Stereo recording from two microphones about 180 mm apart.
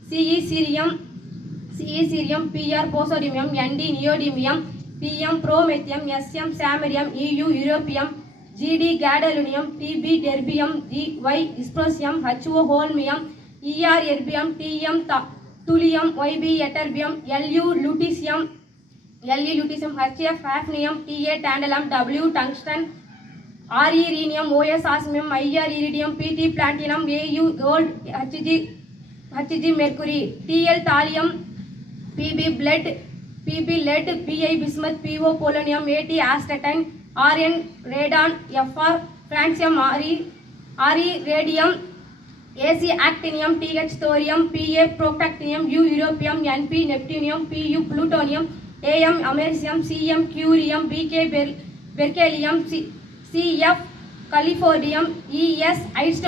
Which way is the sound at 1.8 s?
10° right (ahead or behind).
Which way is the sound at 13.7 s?
10° right (ahead or behind).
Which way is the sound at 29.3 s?
5° right (ahead or behind).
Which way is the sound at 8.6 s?
10° right (ahead or behind).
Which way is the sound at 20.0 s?
5° right (ahead or behind).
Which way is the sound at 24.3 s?
10° right (ahead or behind).